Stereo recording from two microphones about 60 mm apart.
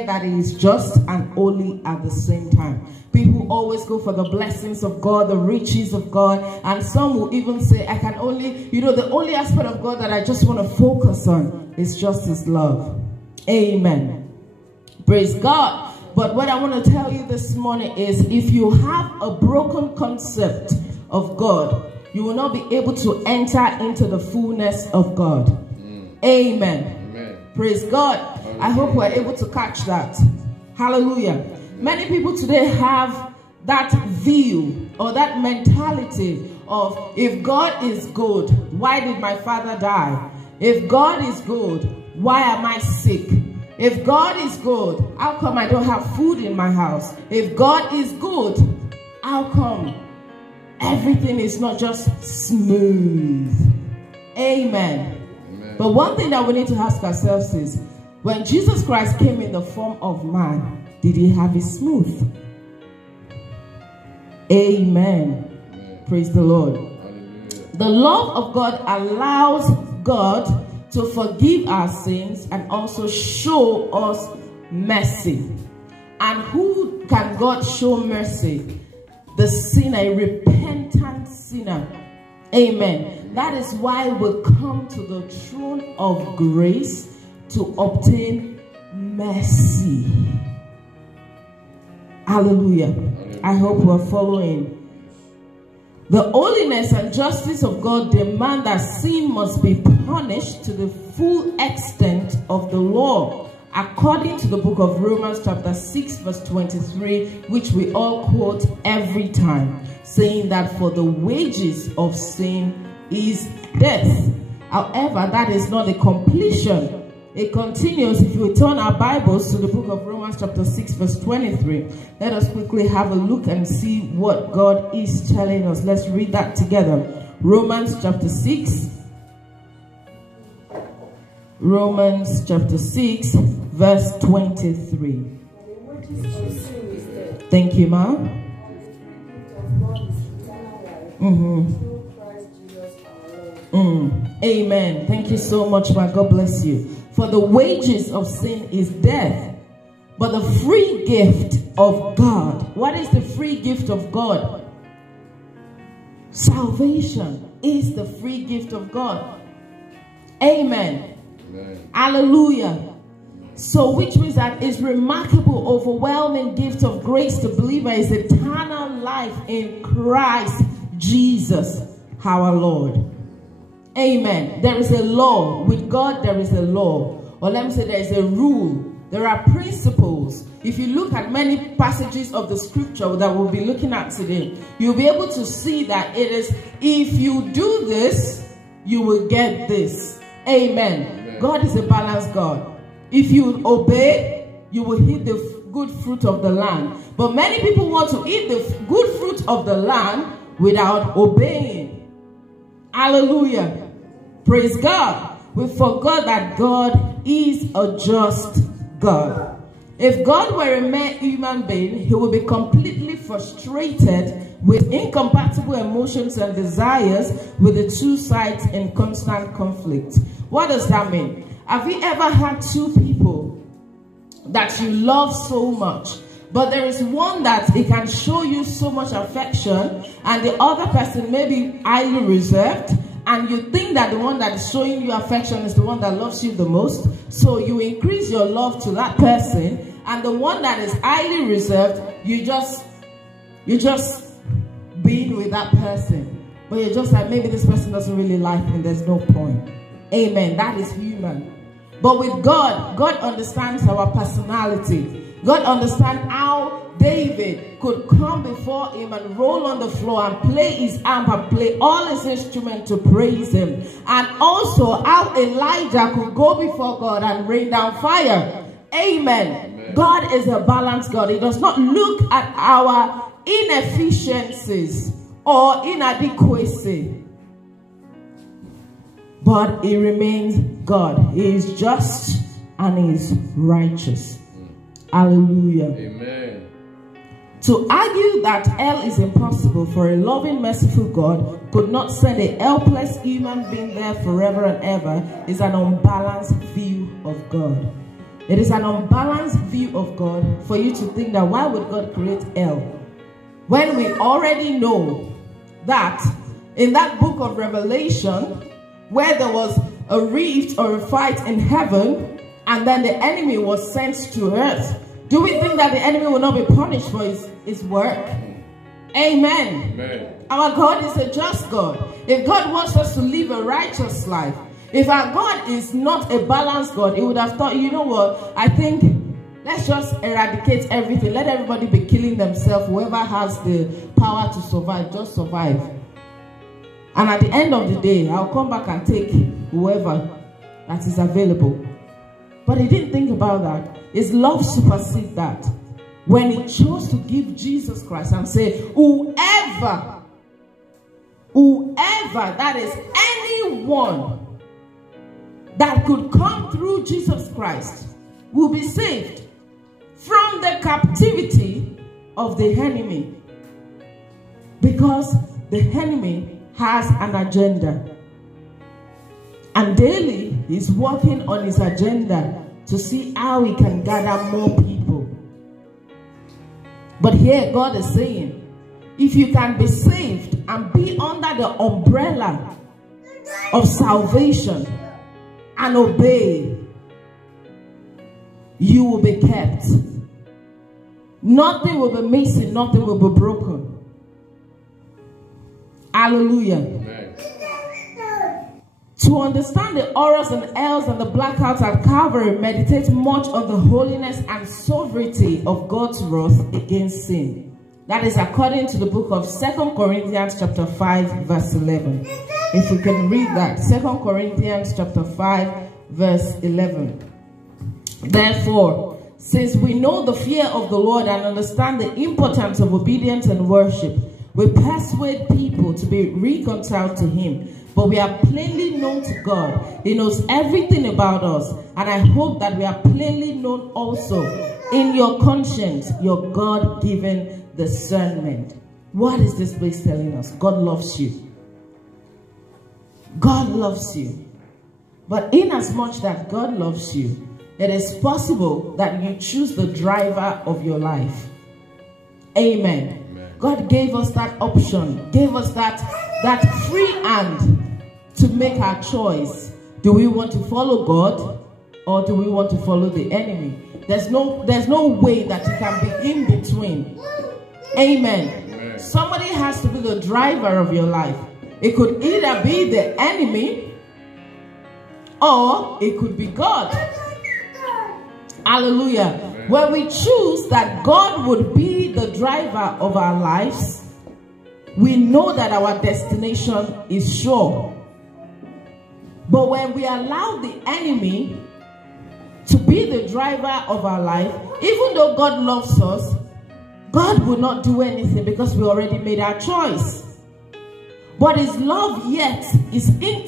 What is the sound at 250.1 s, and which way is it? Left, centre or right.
A man's voice, right.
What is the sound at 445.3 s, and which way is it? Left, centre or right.
A man's voice, right.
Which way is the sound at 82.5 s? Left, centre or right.
Right.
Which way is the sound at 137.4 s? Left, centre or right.
Right.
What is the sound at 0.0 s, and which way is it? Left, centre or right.
A man's voice, right.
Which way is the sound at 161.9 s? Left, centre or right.
Right.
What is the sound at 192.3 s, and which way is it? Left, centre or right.
A man's voice, right.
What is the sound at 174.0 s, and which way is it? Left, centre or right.
A man's voice, right.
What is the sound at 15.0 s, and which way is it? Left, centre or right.
A man's voice, right.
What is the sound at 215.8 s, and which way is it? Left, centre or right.
A woman's voice, right.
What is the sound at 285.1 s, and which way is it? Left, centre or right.
A man's voice, right.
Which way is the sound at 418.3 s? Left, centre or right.
Right.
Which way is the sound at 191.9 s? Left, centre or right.
Right.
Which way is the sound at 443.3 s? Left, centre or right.
Right.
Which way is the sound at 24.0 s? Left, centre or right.
Right.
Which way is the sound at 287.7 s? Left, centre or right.
Right.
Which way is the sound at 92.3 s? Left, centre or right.
Right.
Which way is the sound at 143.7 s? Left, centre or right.
Right.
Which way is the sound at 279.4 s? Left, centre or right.
Right.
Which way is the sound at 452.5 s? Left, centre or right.
Right.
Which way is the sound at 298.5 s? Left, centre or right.
Right.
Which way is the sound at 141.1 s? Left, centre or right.
Right.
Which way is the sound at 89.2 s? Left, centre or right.
Right.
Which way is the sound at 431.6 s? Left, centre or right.
Right.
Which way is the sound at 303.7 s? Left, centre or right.
Right.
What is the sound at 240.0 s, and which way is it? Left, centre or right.
A man's voice, right.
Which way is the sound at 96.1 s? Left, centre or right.
Right.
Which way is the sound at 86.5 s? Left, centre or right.
Right.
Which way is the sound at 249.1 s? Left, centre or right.
Centre.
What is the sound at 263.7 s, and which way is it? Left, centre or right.
A man's voice, right.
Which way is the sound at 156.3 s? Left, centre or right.
Right.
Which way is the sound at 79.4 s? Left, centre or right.
Right.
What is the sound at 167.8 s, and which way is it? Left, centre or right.
A man's voice, right.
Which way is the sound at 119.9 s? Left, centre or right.
Right.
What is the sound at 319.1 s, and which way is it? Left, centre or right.
Speech, right.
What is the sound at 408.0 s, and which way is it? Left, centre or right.
A man's voice, right.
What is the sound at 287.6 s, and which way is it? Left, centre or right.
Music, right.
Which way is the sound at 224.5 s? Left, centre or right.
Right.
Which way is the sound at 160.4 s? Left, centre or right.
Right.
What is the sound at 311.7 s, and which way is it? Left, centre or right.
Speech, right.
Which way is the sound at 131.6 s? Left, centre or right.
Right.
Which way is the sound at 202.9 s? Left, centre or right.
Right.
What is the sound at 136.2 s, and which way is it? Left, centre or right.
Music, centre.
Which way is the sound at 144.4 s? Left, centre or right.
Right.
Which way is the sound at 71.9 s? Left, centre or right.
Right.